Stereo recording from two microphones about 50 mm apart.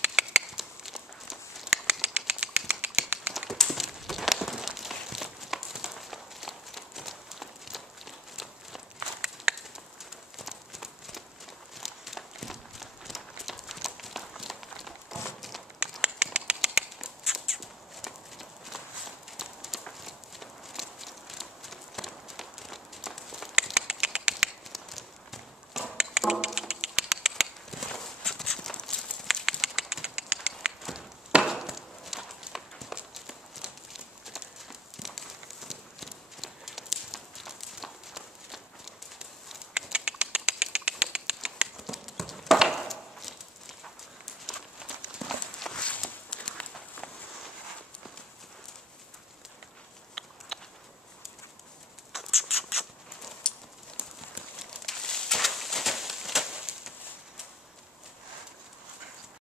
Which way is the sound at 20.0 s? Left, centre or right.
Centre.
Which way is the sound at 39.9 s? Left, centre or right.
Centre.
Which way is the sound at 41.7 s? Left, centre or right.
Centre.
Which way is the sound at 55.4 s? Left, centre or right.
Centre.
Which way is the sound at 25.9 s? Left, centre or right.
Centre.